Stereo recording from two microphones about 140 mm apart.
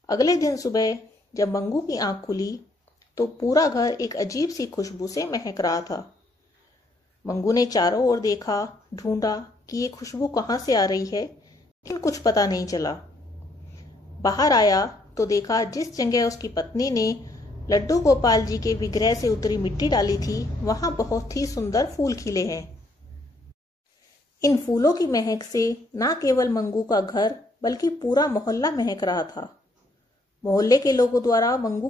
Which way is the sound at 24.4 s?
25° left (ahead or behind).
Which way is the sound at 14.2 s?
25° left (ahead or behind).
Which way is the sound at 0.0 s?
25° left (ahead or behind).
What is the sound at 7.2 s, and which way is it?
Speech, 25° left (ahead or behind).